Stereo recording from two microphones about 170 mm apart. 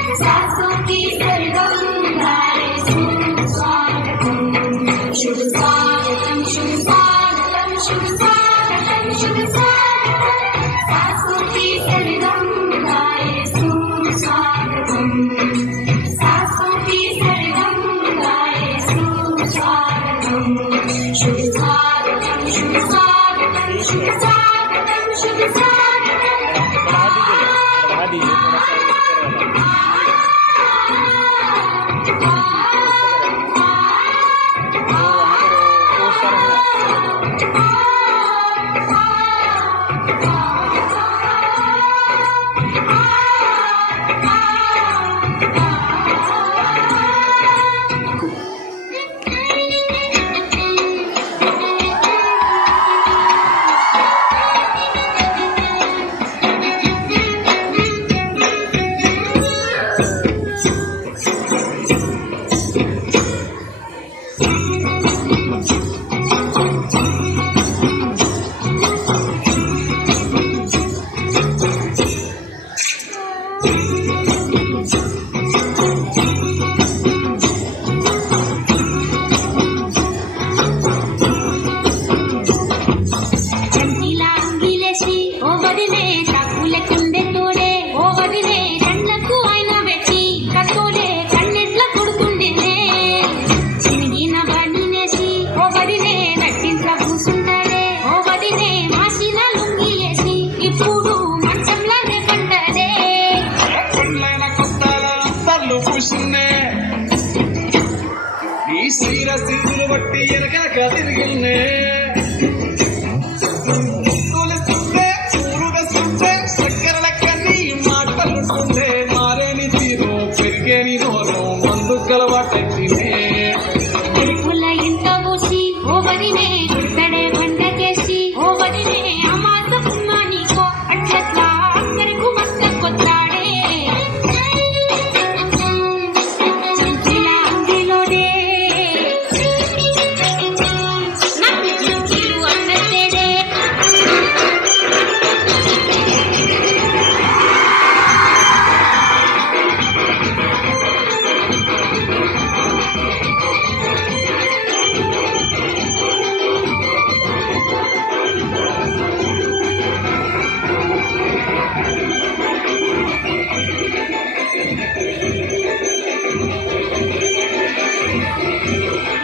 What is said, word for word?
सांसों की सरगम धारे शुभ स्वागतम शुभ स्वागतम शुभ स्वागतम शुभ स्वागतम शुभ स्वागतम सांसों की सरगम धारे शुभ स्वागतम सांसों की सरगम धारे शुभ स्वागतम शुभ स्वागतम शुभ स्वागतम शुभ स्वागतम शुभ स्वागतम बढ़ा दीजिए थोड़ा सा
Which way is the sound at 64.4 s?
60° right (ahead or behind).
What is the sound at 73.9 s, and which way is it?
Music, 70° right (ahead or behind).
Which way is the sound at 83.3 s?
60° right (ahead or behind).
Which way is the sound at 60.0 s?
90° right.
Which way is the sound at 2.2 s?
60° right (ahead or behind).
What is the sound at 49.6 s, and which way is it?
Music, 65° right (ahead or behind).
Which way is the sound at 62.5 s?
65° right (ahead or behind).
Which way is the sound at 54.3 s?
65° right (ahead or behind).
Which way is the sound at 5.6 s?
60° right (ahead or behind).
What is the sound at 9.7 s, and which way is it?
Music, 60° right (ahead or behind).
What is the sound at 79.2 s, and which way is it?
Music, 25° right (ahead or behind).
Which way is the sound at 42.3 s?
60° right (ahead or behind).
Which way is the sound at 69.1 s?
55° right (ahead or behind).